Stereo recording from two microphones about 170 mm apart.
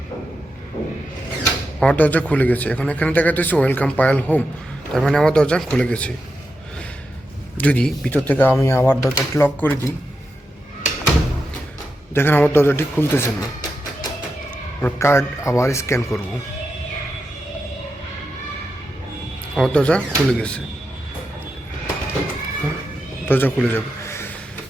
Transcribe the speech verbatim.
আমার দরজা খুলে গেছে। এখন এখানে দেখাতেছি ওয়েলকাম পায়েল হোম, তার মানে আমার দরজা খুলে গেছে। যদি ভিতর থেকে আমি আবার দরজাটি লক করে দিই, দেখেন আমার দরজাটি খুলতেছে না। কার্ড আবার স্ক্যান করব, আমার দরজা খুলে গেছে, দরজা খুলে যাবে।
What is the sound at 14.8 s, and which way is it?
A man's voice, 15° left (ahead or behind).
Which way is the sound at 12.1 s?
15° left (ahead or behind).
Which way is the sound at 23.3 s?
10° left (ahead or behind).